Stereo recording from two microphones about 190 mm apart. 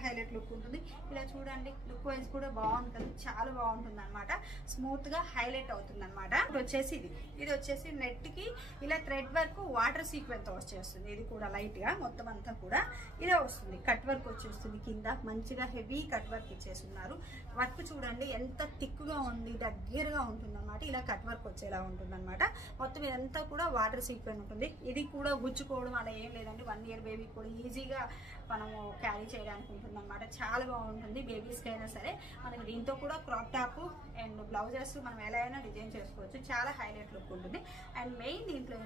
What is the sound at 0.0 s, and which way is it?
A woman's voice, 5° right (ahead or behind).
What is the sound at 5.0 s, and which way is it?
A woman's voice, 5° right (ahead or behind).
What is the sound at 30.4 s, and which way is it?
A woman's voice, 5° right (ahead or behind).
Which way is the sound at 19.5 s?
20° right (ahead or behind).